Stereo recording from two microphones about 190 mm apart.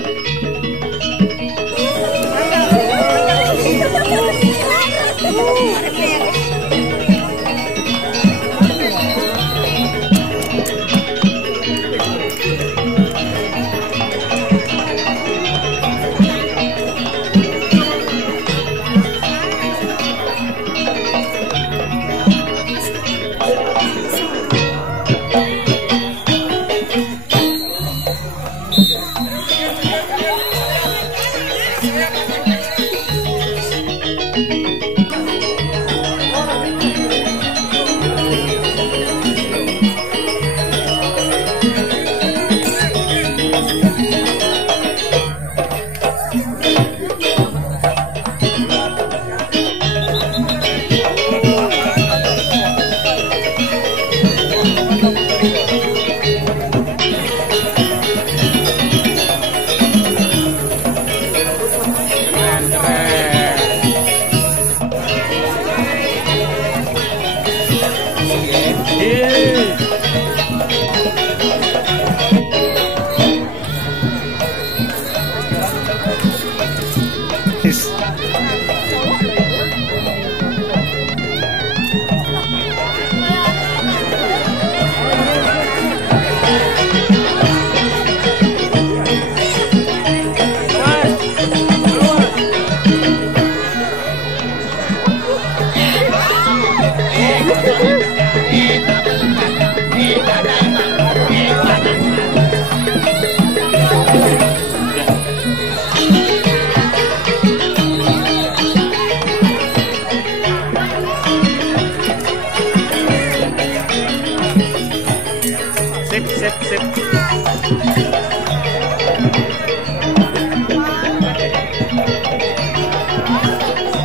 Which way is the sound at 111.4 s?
45° right (ahead or behind).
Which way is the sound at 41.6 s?
40° right (ahead or behind).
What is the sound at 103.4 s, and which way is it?
Music, 45° right (ahead or behind).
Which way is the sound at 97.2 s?
45° right (ahead or behind).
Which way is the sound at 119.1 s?
40° right (ahead or behind).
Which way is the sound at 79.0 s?
45° right (ahead or behind).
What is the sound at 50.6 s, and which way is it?
Music, 40° right (ahead or behind).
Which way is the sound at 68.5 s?
45° right (ahead or behind).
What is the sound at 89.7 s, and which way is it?
Music, 45° right (ahead or behind).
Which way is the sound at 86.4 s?
45° right (ahead or behind).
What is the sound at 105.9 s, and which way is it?
Music, 40° right (ahead or behind).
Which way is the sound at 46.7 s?
40° right (ahead or behind).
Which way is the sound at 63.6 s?
45° right (ahead or behind).